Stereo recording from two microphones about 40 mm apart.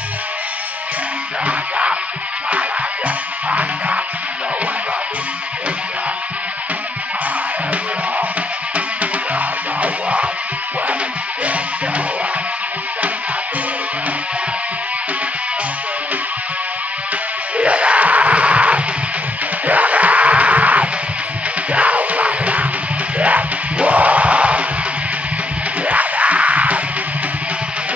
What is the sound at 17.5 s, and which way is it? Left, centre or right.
Music, right.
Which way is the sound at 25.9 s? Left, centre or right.
Right.